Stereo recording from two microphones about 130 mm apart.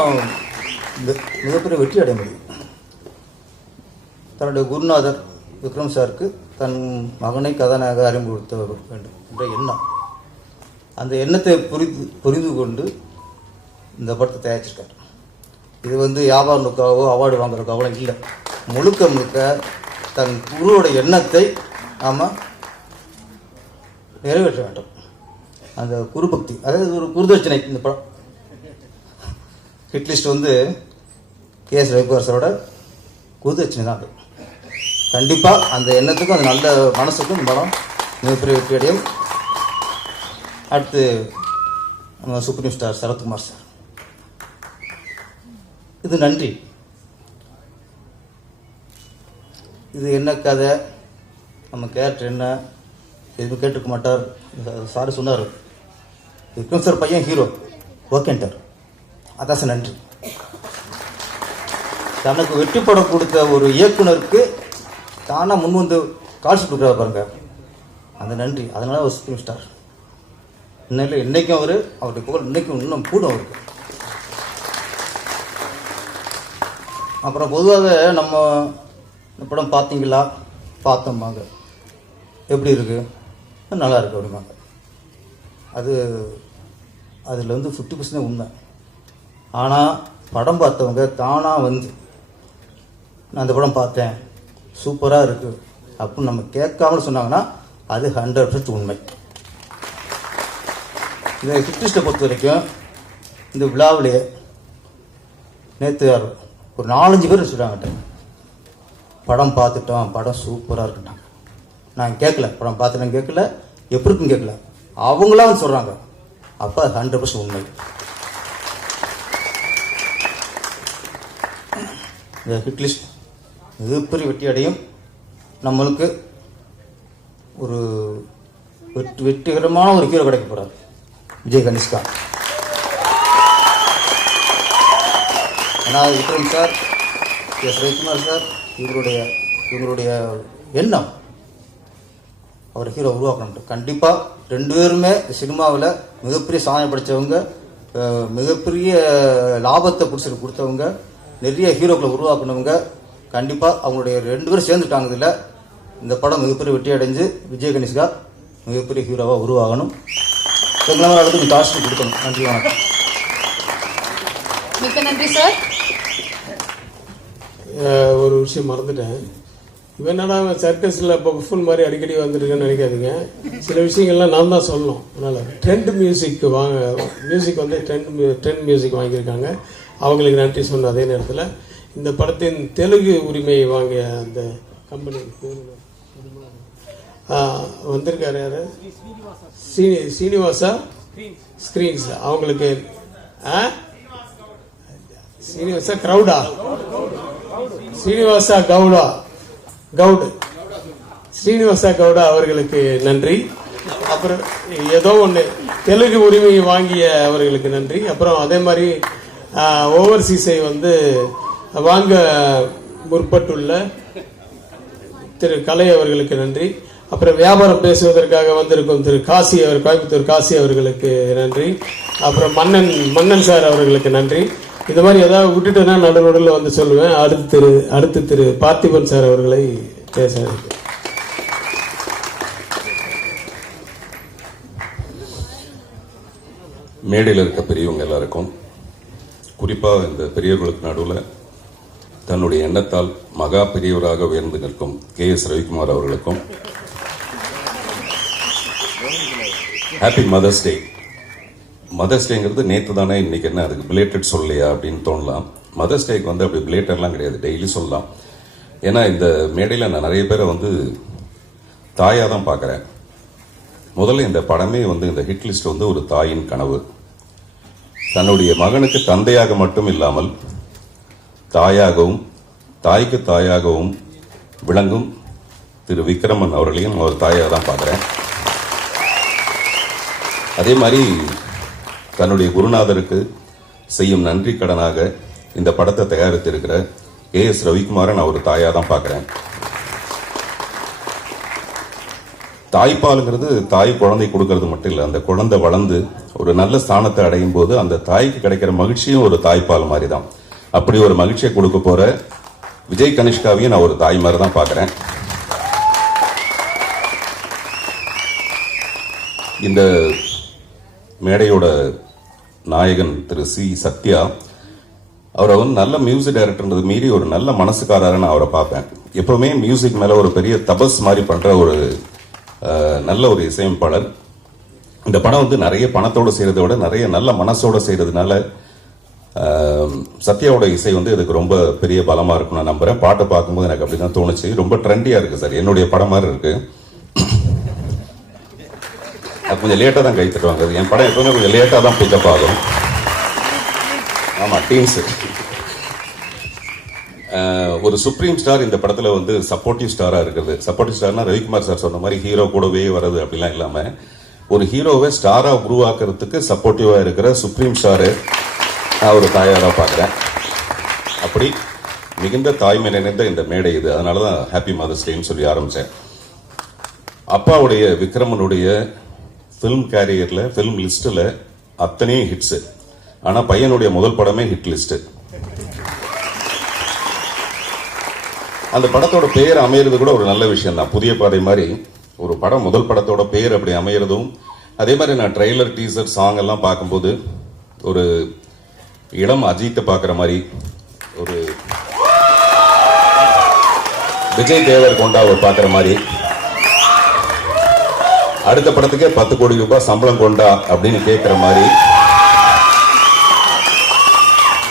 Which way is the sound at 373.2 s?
10° left (ahead or behind).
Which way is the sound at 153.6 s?
15° left (ahead or behind).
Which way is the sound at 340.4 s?
10° left (ahead or behind).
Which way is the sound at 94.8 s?
15° left (ahead or behind).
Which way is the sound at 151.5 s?
15° left (ahead or behind).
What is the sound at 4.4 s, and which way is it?
A man's voice, 15° left (ahead or behind).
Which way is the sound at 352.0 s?
10° left (ahead or behind).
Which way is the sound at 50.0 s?
15° left (ahead or behind).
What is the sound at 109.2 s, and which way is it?
A man's voice, 15° left (ahead or behind).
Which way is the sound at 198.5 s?
15° left (ahead or behind).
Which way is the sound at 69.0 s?
15° right (ahead or behind).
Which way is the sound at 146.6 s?
15° left (ahead or behind).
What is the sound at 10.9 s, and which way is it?
A man's voice, 15° left (ahead or behind).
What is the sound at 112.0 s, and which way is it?
A man's voice, 15° left (ahead or behind).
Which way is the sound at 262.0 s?
15° left (ahead or behind).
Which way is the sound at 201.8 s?
15° left (ahead or behind).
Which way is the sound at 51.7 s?
15° left (ahead or behind).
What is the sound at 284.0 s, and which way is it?
A man's voice, 15° left (ahead or behind).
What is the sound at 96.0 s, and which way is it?
A man's voice, 15° left (ahead or behind).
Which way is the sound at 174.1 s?
15° left (ahead or behind).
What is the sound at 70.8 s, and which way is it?
A man's voice, 15° left (ahead or behind).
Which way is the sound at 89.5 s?
15° left (ahead or behind).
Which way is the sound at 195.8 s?
15° left (ahead or behind).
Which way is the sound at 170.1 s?
15° left (ahead or behind).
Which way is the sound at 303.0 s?
15° left (ahead or behind).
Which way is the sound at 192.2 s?
10° left (ahead or behind).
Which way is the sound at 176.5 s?
15° left (ahead or behind).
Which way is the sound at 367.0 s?
15° left (ahead or behind).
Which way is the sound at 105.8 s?
15° left (ahead or behind).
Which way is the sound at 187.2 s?
15° left (ahead or behind).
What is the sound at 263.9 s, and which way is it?
A man's voice, 15° left (ahead or behind).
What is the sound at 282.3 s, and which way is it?
A man's voice, 10° left (ahead or behind).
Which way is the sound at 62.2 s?
10° left (ahead or behind).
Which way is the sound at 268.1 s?
15° left (ahead or behind).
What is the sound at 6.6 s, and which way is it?
A man's voice, 15° left (ahead or behind).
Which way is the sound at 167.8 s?
15° left (ahead or behind).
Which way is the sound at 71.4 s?
15° left (ahead or behind).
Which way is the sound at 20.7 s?
15° left (ahead or behind).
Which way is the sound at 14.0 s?
15° left (ahead or behind).